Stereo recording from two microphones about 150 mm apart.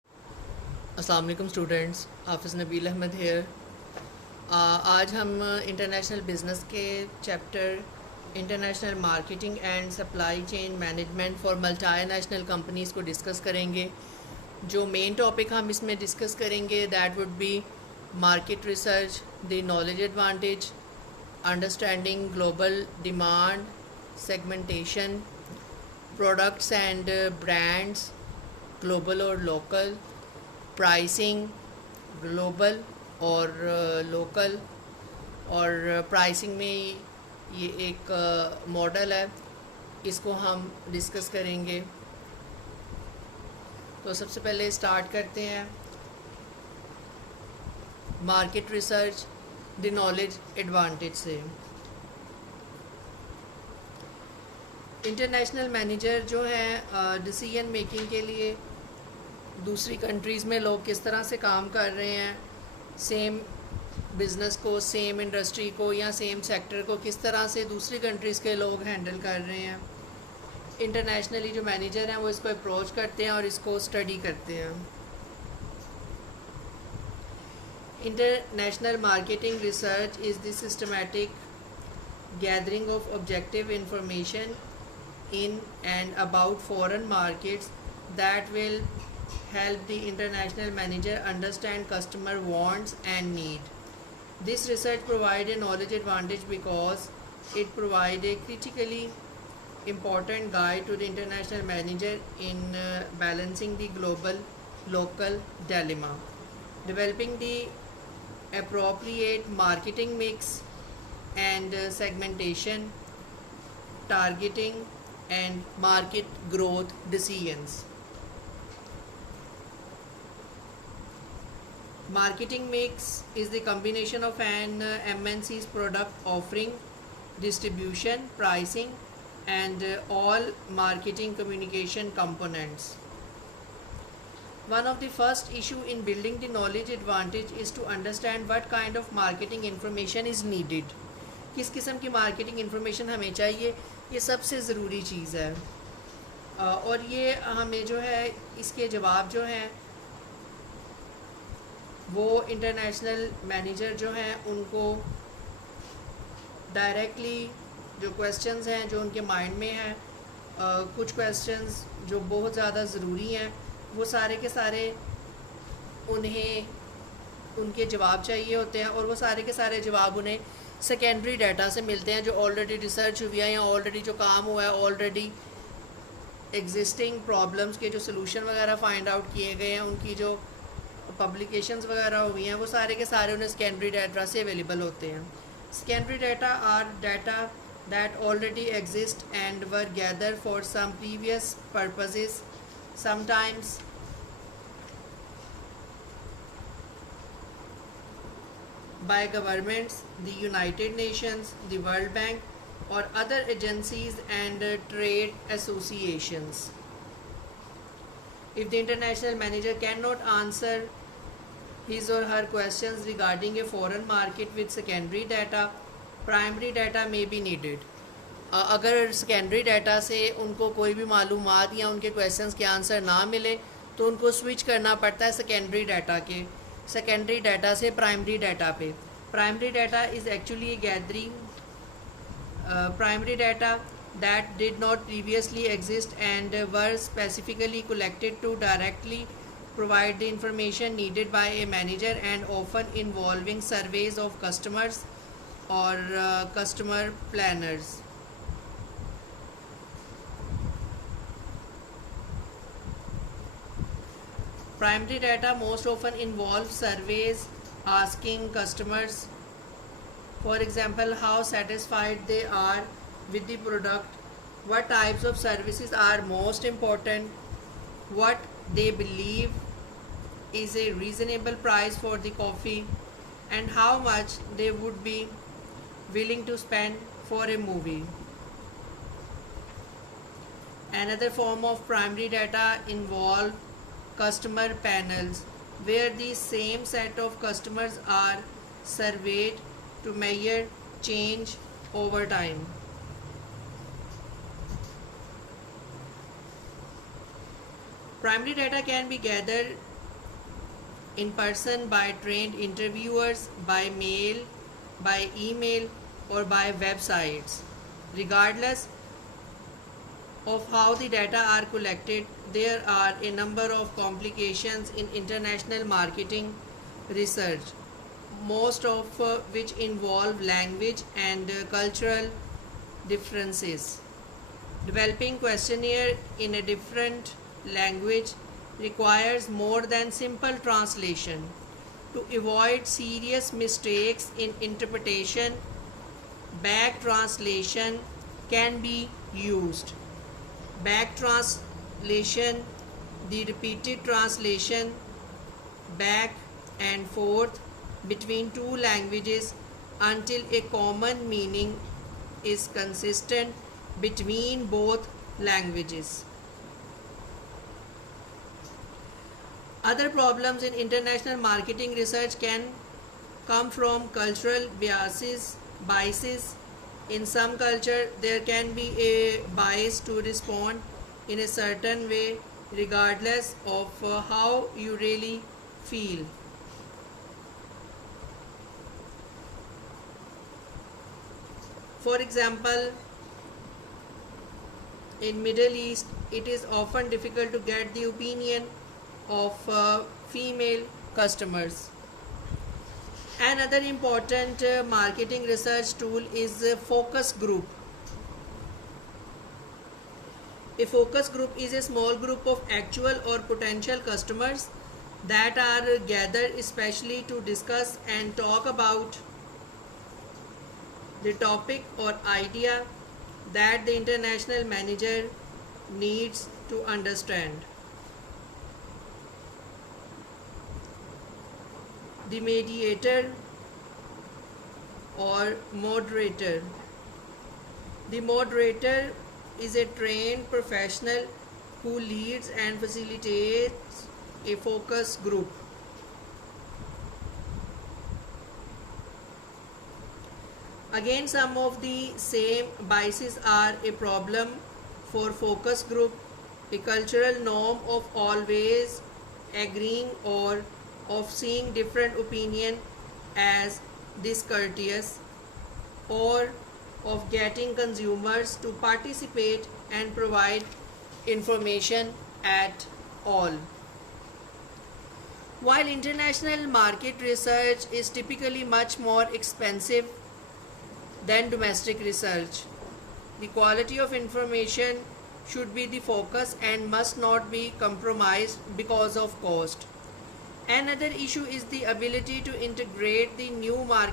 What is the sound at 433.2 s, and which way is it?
Speech, 90° left.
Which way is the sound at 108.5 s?
90° left.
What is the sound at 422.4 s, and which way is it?
Speech, 90° left.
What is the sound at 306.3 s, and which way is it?
Speech, 90° left.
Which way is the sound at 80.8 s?
90° left.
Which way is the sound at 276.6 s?
90° left.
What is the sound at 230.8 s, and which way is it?
Speech, 90° left.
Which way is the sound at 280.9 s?
90° left.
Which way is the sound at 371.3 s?
90° left.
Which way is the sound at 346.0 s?
90° left.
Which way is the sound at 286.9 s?
90° left.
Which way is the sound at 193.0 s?
90° left.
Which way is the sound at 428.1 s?
90° left.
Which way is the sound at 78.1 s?
90° left.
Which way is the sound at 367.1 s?
90° left.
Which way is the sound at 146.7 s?
90° left.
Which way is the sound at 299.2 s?
90° left.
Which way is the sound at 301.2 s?
90° left.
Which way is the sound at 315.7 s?
90° left.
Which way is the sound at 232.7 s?
90° left.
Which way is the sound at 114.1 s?
90° left.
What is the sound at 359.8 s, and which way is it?
A man's voice, 90° left.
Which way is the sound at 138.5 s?
90° left.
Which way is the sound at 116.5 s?
90° left.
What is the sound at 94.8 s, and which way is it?
Speech, 90° left.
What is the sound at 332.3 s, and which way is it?
Speech, 90° left.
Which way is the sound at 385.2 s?
90° left.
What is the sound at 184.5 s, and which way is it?
Speech, 90° left.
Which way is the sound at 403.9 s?
90° left.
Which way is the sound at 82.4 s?
90° left.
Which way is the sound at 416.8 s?
90° left.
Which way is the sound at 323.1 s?
90° left.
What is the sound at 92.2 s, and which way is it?
Speech, 90° left.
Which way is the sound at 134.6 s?
90° left.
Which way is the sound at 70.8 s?
90° left.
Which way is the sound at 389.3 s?
90° left.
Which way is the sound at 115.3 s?
90° left.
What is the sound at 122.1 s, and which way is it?
Speech, 90° left.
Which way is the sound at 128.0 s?
90° left.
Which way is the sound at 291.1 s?
75° left (ahead or behind).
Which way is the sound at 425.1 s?
90° left.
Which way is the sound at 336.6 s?
90° left.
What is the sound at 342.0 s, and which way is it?
Speech, 90° left.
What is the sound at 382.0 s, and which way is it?
Speech, 90° left.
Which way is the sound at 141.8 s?
90° left.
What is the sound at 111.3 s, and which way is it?
Speech, 90° left.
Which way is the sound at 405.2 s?
90° left.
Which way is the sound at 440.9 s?
90° left.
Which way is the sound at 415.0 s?
90° left.